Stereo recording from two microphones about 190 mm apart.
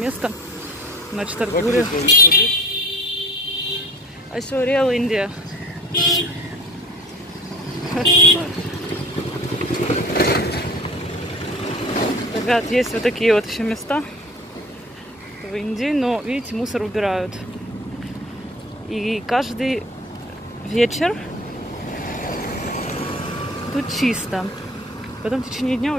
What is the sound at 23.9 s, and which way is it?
Speech, centre (ahead or behind).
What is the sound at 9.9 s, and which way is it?
Vehicle, 50° left (ahead or behind).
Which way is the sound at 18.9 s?
Centre (ahead or behind).